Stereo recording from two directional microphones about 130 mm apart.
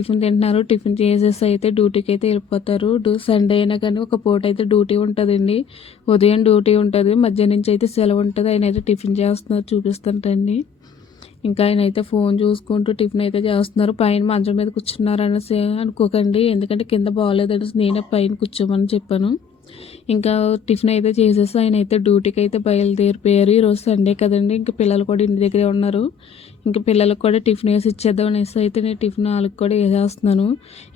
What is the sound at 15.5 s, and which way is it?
Speech, 50° left (ahead or behind).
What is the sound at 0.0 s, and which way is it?
Speech, 50° left (ahead or behind).